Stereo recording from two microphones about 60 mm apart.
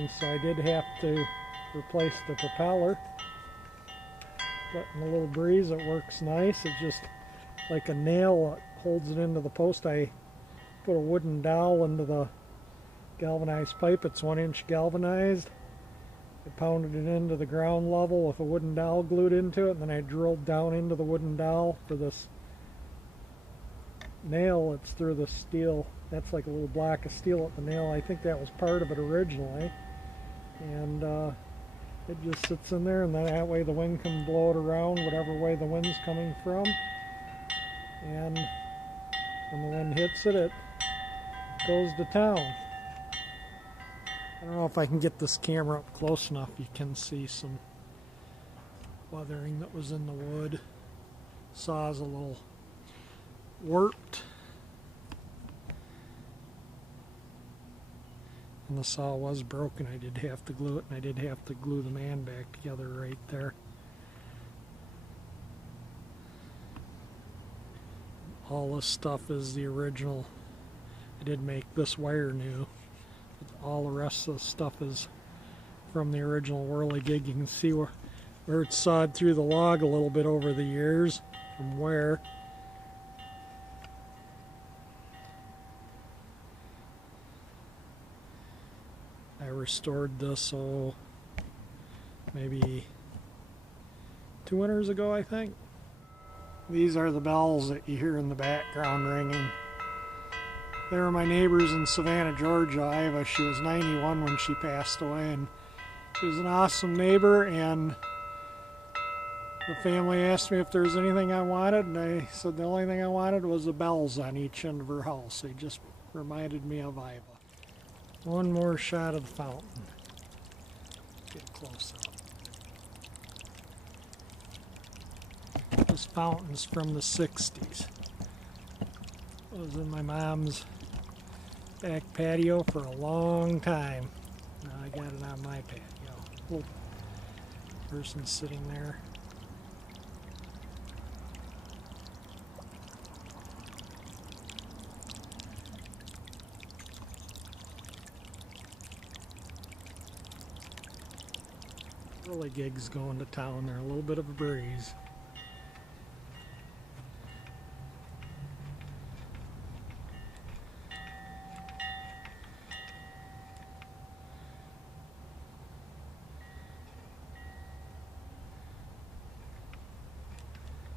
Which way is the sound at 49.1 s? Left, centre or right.
Centre.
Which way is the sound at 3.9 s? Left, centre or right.
Centre.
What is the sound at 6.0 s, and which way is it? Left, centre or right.
Speech, left.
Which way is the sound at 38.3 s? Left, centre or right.
Right.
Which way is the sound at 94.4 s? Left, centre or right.
Centre.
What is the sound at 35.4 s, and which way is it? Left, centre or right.
Speech, left.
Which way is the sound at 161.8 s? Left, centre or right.
Right.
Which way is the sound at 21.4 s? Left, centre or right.
Left.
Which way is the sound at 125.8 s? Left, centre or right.
Centre.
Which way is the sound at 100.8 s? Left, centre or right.
Centre.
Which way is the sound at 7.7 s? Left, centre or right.
Left.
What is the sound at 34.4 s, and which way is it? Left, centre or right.
Wind chime, left.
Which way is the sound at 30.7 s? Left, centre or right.
Left.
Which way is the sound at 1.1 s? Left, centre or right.
Right.